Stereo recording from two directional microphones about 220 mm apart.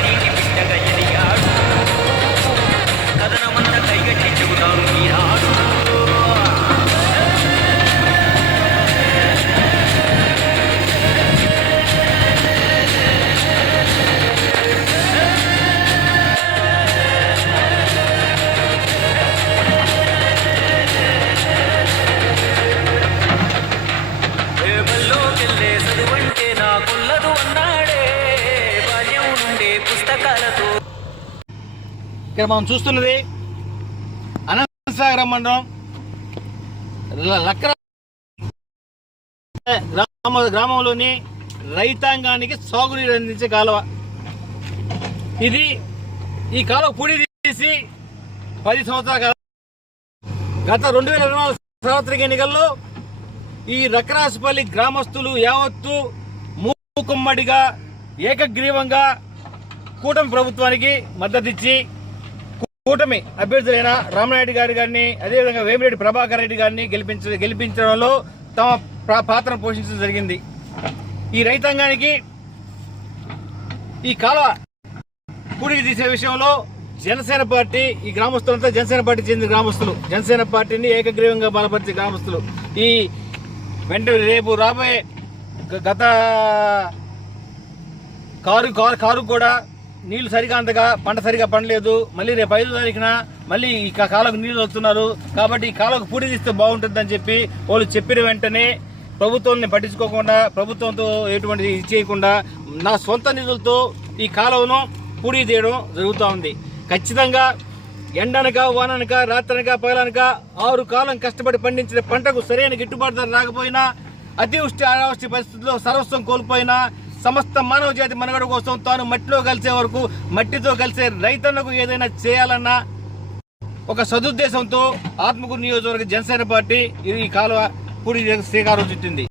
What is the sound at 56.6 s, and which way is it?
Speech, 20° left (ahead or behind).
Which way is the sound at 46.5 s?
25° left (ahead or behind).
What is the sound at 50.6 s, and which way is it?
Speech, 20° left (ahead or behind).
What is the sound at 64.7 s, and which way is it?
A man's voice, 20° left (ahead or behind).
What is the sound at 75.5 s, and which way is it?
Speech, 20° left (ahead or behind).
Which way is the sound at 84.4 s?
5° right (ahead or behind).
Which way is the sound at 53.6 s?
20° left (ahead or behind).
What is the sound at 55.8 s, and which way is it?
Speech, 5° right (ahead or behind).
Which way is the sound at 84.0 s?
10° left (ahead or behind).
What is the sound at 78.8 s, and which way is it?
Speech, 5° left (ahead or behind).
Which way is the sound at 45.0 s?
25° left (ahead or behind).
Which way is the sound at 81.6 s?
10° left (ahead or behind).